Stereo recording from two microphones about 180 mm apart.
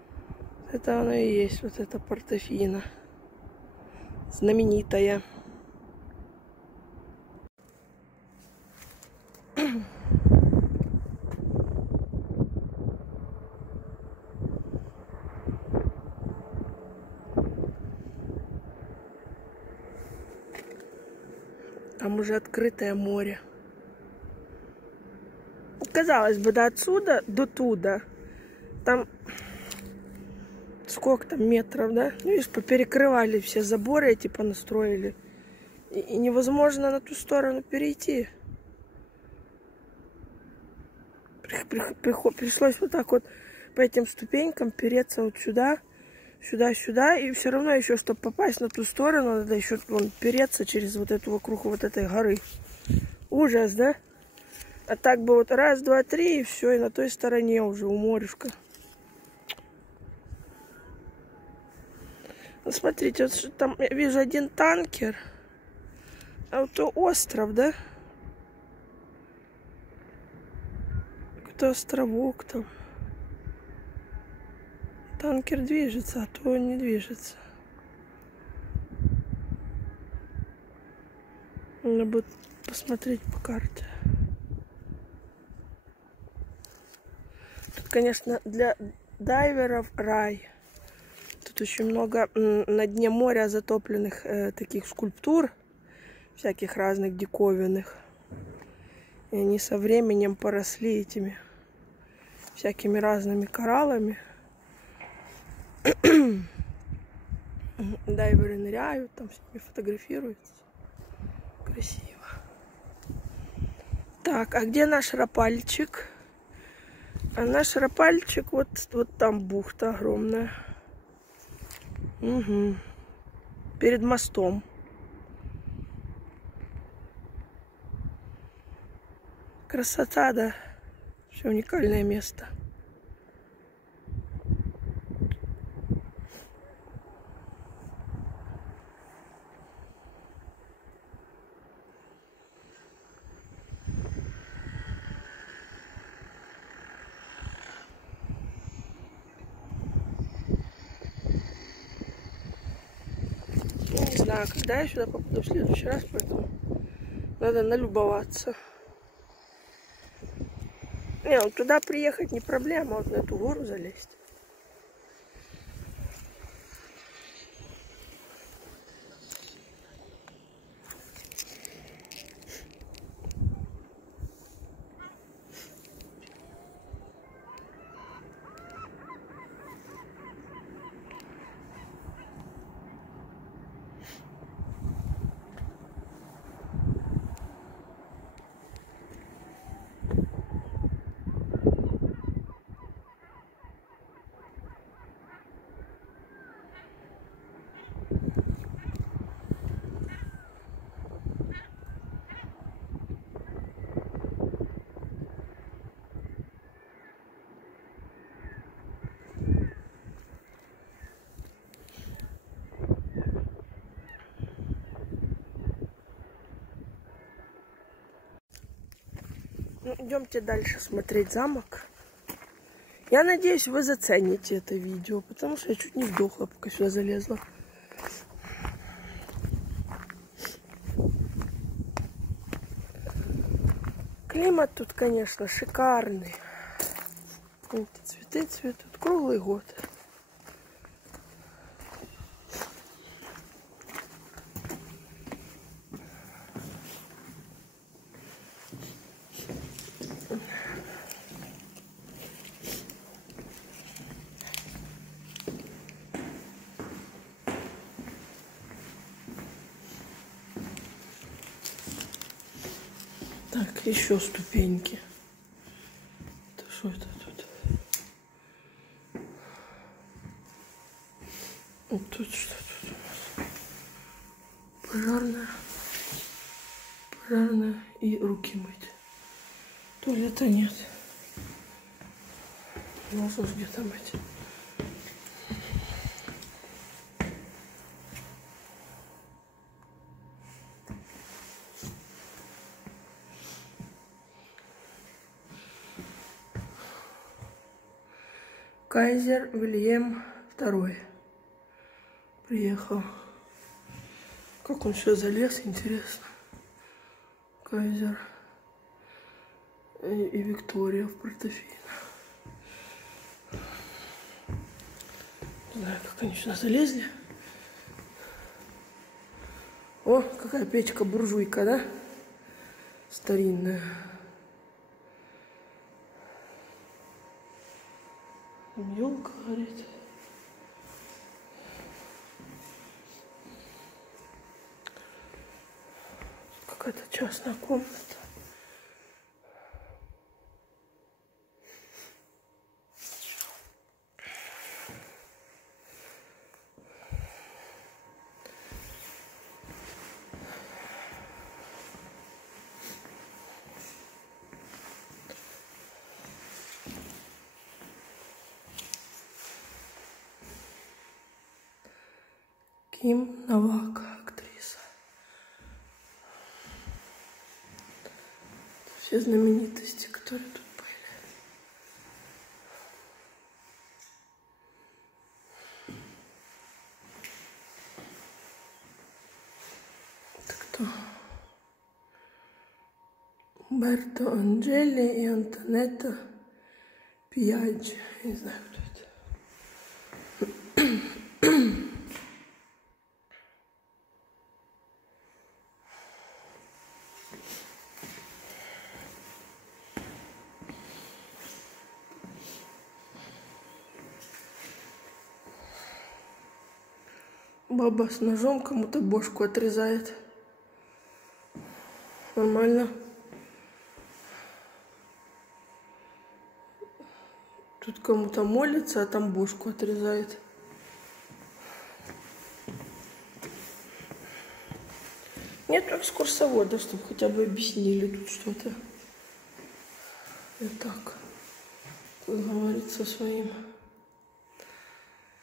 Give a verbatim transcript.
Это оно и есть, вот эта Портофино. Знаменитая. Там уже открытое море. Казалось бы, до отсюда до туда. Там сколько там метров, да? Ну, видишь, поперекрывали все заборы, типа настроили. И, и невозможно на ту сторону перейти. При, при, при, пришлось вот так вот по этим ступенькам переться вот сюда, сюда, сюда. И все равно еще, чтобы попасть на ту сторону, надо еще вон, переться через вот эту вокруг вот этой горы. Ужас, да? А так бы вот раз, два, три, и все, и на той стороне уже у морюшка. Ну, смотрите, вот там я вижу один танкер, а вот то остров, да? Какой-то островок там. Танкер движется, а то не движется. Надо будет посмотреть по карте. Тут, конечно, для дайверов рай. Тут очень много на дне моря затопленных э, таких скульптур, всяких разных диковинных. И они со временем поросли этими всякими разными кораллами. Дайверы ныряют, там с ними фотографируются. Красиво. Так, а где наш рапальчик? А наш рапальчик, вот, вот там бухта огромная. Угу. Перед мостом. Красота, да. Все уникальное место. Не знаю, когда я сюда попаду в следующий раз, поэтому надо налюбоваться. Не, ну туда приехать не проблема, вот на эту гору залезть. Ну, идемте дальше смотреть замок. Я надеюсь, вы зацените это видео, потому что я чуть не сдохла, пока сюда залезла. Климат тут, конечно, шикарный. Эти цветы цветут круглый год. Так, еще ступеньки. Это что это тут? Вот тут что тут у нас? Пожарная. Пожарная и руки мыть. Туалета нет. Насос где-то мыть. Кайзер Вильям второй приехал. Как он сейчас залез, интересно. Кайзер и, и Виктория в портофино. Не знаю, как они сюда залезли. О, какая печка-буржуйка, да? Старинная. Елка горит. Какая-то частная комната. Ким Новак, актриса. Все знаменитости, которые тут были. Это кто? Умберто Анджели и Антонетта Пьяджи. Не знаю, кто это. Баба с ножом кому-то бошку отрезает. Нормально. Тут кому-то молится, а там бошку отрезает. Нет экскурсовода, чтобы хотя бы объяснили тут что-то. И так, как говорится, своим.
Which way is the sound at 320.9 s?
10° left (ahead or behind).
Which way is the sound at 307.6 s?
10° left (ahead or behind).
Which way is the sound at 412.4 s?
25° left (ahead or behind).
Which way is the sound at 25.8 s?
5° left (ahead or behind).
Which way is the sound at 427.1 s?
30° left (ahead or behind).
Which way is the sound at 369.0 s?
15° left (ahead or behind).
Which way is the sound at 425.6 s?
20° left (ahead or behind).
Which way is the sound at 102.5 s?
Centre (ahead or behind).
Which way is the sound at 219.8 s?
5° left (ahead or behind).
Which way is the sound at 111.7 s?
Centre (ahead or behind).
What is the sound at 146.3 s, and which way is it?
Vehicle, 20° left (ahead or behind).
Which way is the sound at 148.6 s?
55° left (ahead or behind).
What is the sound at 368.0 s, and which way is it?
Vehicle, 20° left (ahead or behind).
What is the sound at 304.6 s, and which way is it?
Speech, 20° left (ahead or behind).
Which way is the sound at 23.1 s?
Centre (ahead or behind).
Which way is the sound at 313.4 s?
25° left (ahead or behind).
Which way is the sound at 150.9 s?
55° left (ahead or behind).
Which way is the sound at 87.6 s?
15° left (ahead or behind).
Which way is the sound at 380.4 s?
20° left (ahead or behind).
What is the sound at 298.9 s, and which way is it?
Speech, 10° left (ahead or behind).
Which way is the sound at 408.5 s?
5° left (ahead or behind).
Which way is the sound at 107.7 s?
Centre (ahead or behind).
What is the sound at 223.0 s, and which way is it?
Speech, 10° left (ahead or behind).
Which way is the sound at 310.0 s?
15° left (ahead or behind).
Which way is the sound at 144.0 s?
20° left (ahead or behind).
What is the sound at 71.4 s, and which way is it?
Speech, centre (ahead or behind).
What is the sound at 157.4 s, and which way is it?
Speech, centre (ahead or behind).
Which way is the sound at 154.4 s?
55° left (ahead or behind).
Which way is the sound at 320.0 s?
20° left (ahead or behind).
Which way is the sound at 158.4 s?
5° left (ahead or behind).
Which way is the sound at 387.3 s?
15° left (ahead or behind).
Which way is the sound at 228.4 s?
15° left (ahead or behind).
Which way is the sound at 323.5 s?
20° left (ahead or behind).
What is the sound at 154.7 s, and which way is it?
Speech, 5° right (ahead or behind).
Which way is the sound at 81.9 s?
5° left (ahead or behind).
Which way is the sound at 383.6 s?
20° left (ahead or behind).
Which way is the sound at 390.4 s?
20° left (ahead or behind).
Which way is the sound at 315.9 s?
30° left (ahead or behind).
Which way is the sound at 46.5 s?
10° left (ahead or behind).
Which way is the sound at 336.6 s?
10° left (ahead or behind).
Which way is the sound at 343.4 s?
25° left (ahead or behind).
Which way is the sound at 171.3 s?
50° left (ahead or behind).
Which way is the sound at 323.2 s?
10° left (ahead or behind).